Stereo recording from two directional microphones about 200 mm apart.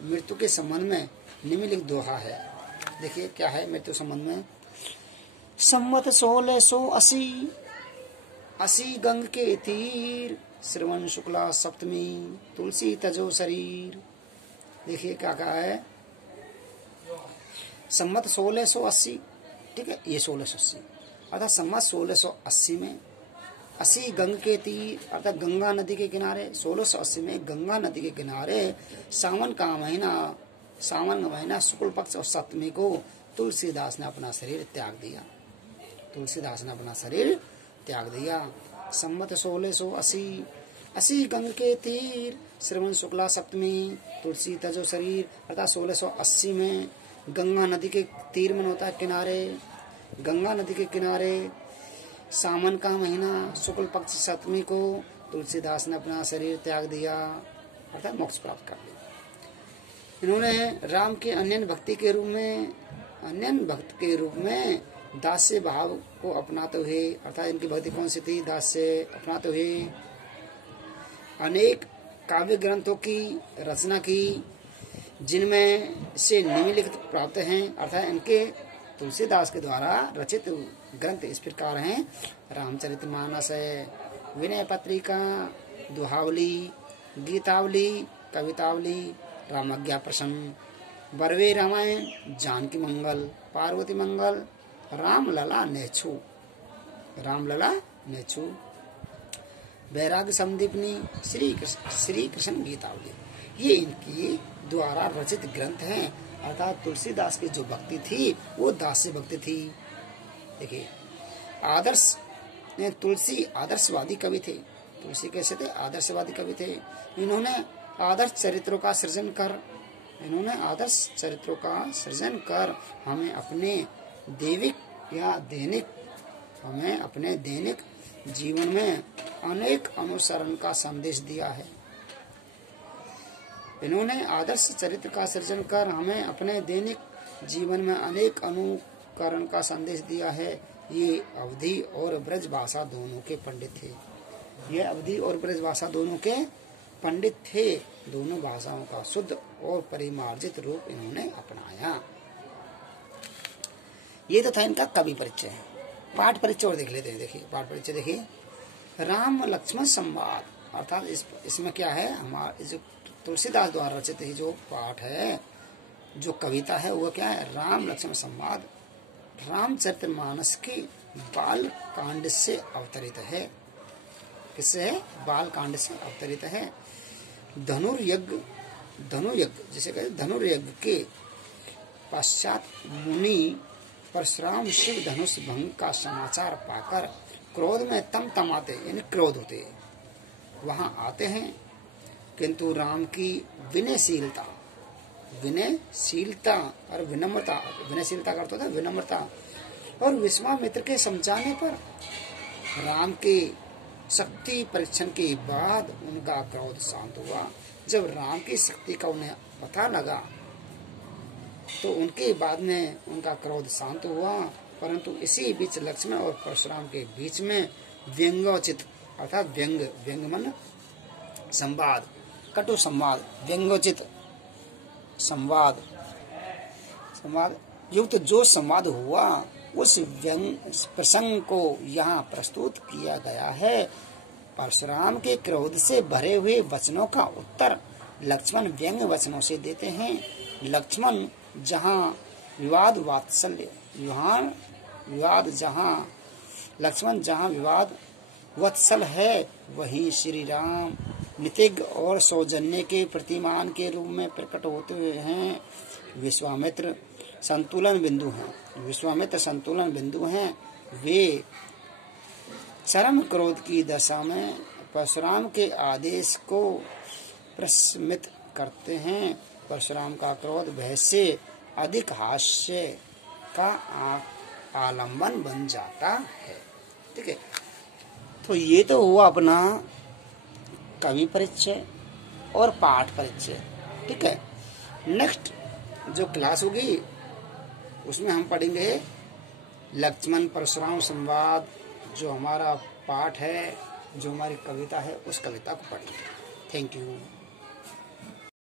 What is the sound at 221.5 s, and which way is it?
Speech, 40° left (ahead or behind).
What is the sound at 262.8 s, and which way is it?
Speech, 35° left (ahead or behind).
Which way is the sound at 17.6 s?
40° left (ahead or behind).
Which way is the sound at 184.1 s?
40° left (ahead or behind).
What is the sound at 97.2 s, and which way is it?
Speech, 45° left (ahead or behind).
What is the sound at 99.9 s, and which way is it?
Speech, 40° left (ahead or behind).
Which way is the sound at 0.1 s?
40° left (ahead or behind).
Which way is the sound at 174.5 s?
40° left (ahead or behind).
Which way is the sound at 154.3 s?
40° left (ahead or behind).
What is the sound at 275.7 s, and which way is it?
Speech, 45° left (ahead or behind).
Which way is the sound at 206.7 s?
45° left (ahead or behind).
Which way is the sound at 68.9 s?
40° left (ahead or behind).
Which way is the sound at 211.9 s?
45° left (ahead or behind).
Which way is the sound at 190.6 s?
40° left (ahead or behind).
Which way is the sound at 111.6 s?
40° left (ahead or behind).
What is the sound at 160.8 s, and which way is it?
A woman's voice, 40° left (ahead or behind).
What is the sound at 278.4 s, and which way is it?
Speech, 35° left (ahead or behind).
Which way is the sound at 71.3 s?
40° left (ahead or behind).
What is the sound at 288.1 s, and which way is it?
Speech, 40° left (ahead or behind).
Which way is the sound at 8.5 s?
40° left (ahead or behind).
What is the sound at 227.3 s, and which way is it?
Speech, 35° left (ahead or behind).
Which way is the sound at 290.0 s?
40° left (ahead or behind).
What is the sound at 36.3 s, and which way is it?
Speech, 45° left (ahead or behind).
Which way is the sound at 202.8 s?
45° left (ahead or behind).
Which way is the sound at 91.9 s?
40° left (ahead or behind).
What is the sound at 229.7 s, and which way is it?
Speech, 35° left (ahead or behind).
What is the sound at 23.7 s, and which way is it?
Speech, 40° left (ahead or behind).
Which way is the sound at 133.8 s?
40° left (ahead or behind).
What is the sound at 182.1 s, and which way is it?
Speech, 40° left (ahead or behind).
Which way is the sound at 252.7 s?
35° left (ahead or behind).